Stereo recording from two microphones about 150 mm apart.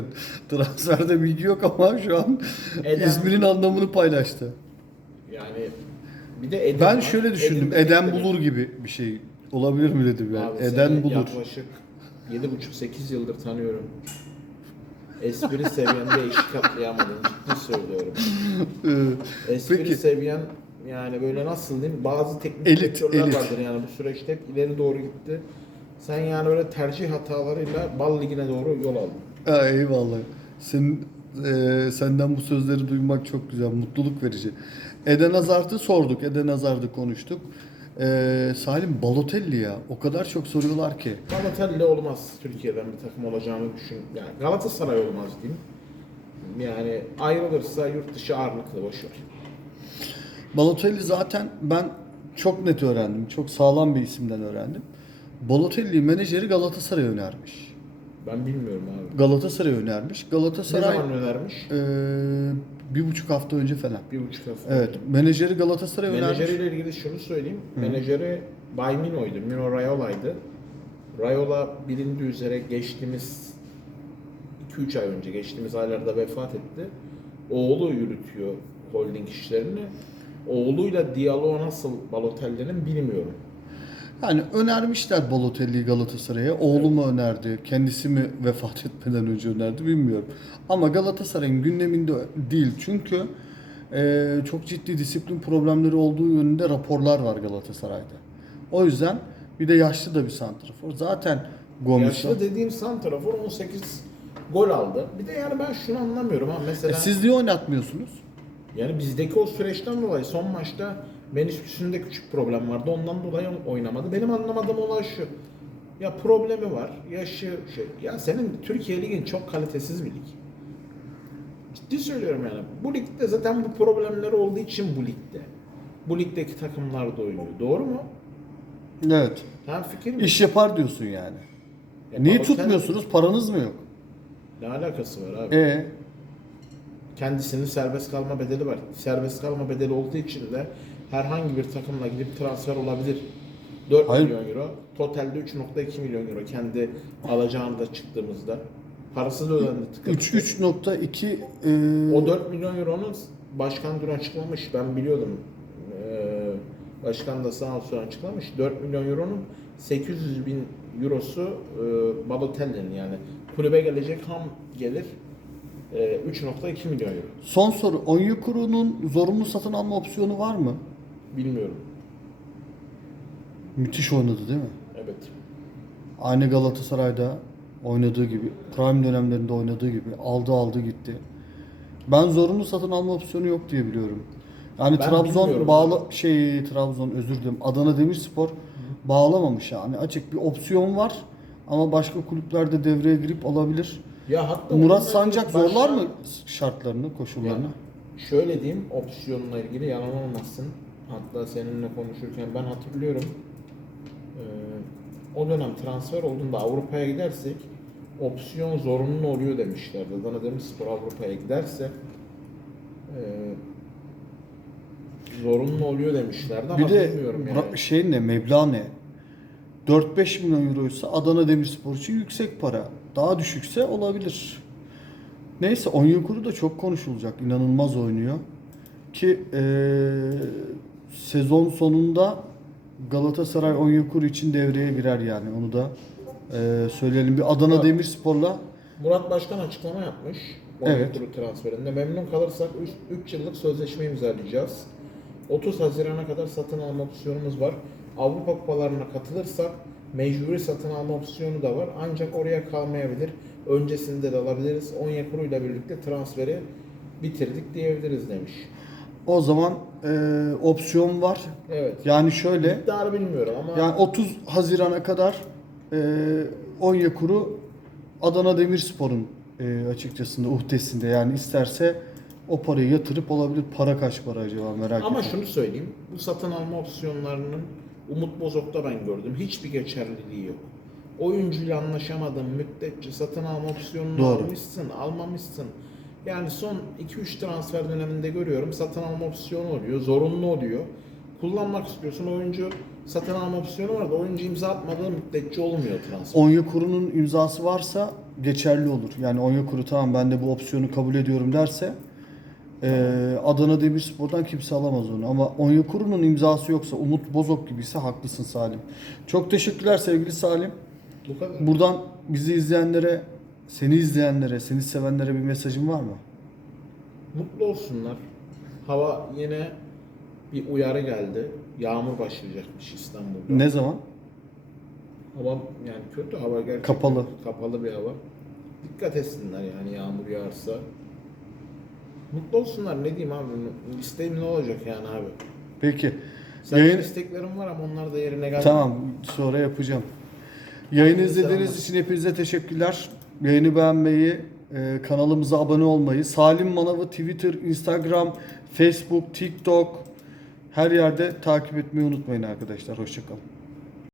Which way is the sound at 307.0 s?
25° right (ahead or behind).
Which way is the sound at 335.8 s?
25° right (ahead or behind).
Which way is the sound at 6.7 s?
25° right (ahead or behind).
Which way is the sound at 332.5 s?
Centre (ahead or behind).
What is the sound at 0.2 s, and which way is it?
Speech, 25° right (ahead or behind).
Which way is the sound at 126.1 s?
5° right (ahead or behind).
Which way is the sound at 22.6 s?
25° right (ahead or behind).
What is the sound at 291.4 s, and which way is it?
A man's voice, 5° right (ahead or behind).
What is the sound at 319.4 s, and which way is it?
A man's voice, 5° right (ahead or behind).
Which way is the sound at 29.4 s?
30° right (ahead or behind).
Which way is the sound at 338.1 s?
5° right (ahead or behind).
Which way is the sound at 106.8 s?
35° right (ahead or behind).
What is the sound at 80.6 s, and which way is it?
A man's voice, centre (ahead or behind).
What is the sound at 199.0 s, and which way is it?
Speech, centre (ahead or behind).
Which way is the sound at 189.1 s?
25° right (ahead or behind).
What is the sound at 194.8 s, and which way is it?
A man's voice, 25° right (ahead or behind).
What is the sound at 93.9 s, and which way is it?
Speech, 30° right (ahead or behind).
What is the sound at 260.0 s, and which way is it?
A man's voice, 20° right (ahead or behind).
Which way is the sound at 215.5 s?
Centre (ahead or behind).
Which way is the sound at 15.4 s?
25° right (ahead or behind).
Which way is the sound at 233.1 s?
25° right (ahead or behind).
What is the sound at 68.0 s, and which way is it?
Speech, centre (ahead or behind).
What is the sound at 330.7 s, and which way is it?
Speech, centre (ahead or behind).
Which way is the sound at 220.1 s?
20° right (ahead or behind).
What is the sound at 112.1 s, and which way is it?
A man's voice, 5° right (ahead or behind).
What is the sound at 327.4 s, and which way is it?
A man's voice, centre (ahead or behind).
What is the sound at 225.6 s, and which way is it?
A man's voice, 20° right (ahead or behind).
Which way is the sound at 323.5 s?
25° right (ahead or behind).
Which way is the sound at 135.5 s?
25° right (ahead or behind).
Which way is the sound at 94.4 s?
30° right (ahead or behind).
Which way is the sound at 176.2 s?
30° right (ahead or behind).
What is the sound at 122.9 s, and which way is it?
Speech, 5° right (ahead or behind).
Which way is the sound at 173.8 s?
30° right (ahead or behind).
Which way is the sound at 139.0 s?
Centre (ahead or behind).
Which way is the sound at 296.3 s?
25° right (ahead or behind).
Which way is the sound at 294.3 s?
5° right (ahead or behind).